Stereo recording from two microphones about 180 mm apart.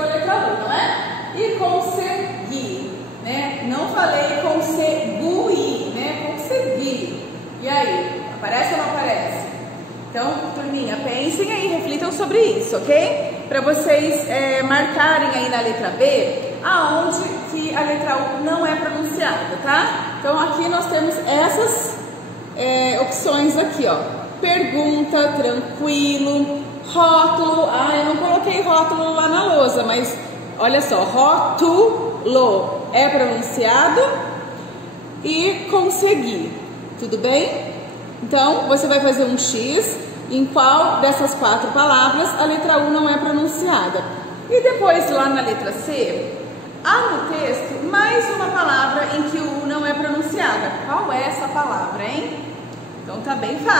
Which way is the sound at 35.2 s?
30° left (ahead or behind).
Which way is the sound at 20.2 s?
10° left (ahead or behind).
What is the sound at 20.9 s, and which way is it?
A woman's voice, 30° left (ahead or behind).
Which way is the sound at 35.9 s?
30° left (ahead or behind).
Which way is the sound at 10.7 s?
15° left (ahead or behind).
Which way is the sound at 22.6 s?
35° left (ahead or behind).